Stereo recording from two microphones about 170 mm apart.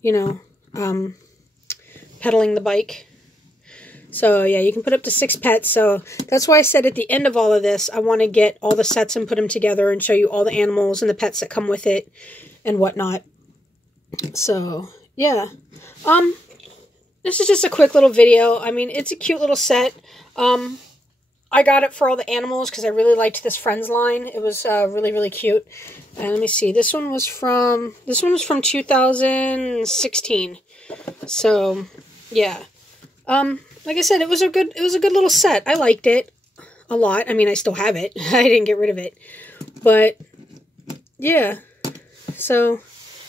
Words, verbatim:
you know, um, pedaling the bike. So yeah, you can put up to six pets. So that's why I said at the end of all of this, I want to get all the sets and put them together and show you all the animals and the pets that come with it and whatnot. So yeah, um, this is just a quick little video. I mean, it's a cute little set. Um, I got it for all the animals because I really liked this Friends line. It was uh, really, really cute. And let me see. This one was from, this one was from two thousand sixteen. So yeah. Um, like I said, it was a good, it was a good little set. I liked it a lot. I mean, I still have it. I didn't get rid of it. But yeah. So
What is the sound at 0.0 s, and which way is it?
A woman's voice, 15° left (ahead or behind).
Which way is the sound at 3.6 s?
5° left (ahead or behind).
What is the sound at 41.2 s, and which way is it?
Speech, 10° left (ahead or behind).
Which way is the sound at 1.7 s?
10° left (ahead or behind).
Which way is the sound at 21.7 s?
10° left (ahead or behind).